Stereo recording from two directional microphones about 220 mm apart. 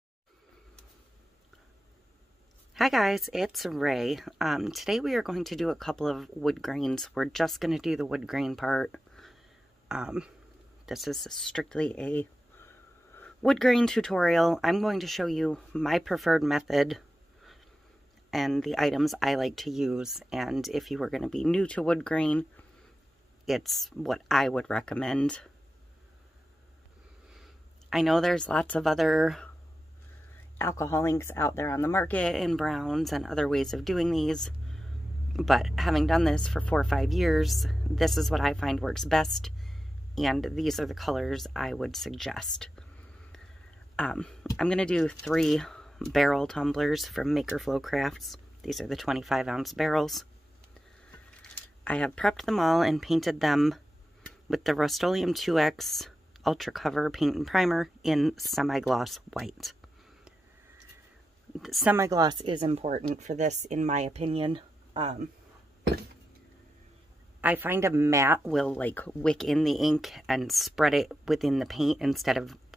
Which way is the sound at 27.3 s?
Centre (ahead or behind).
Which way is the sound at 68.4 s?
5° left (ahead or behind).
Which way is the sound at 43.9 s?
5° left (ahead or behind).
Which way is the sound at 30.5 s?
10° left (ahead or behind).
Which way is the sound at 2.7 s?
Centre (ahead or behind).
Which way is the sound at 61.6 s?
Centre (ahead or behind).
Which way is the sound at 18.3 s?
Centre (ahead or behind).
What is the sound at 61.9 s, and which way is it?
Speech, 15° right (ahead or behind).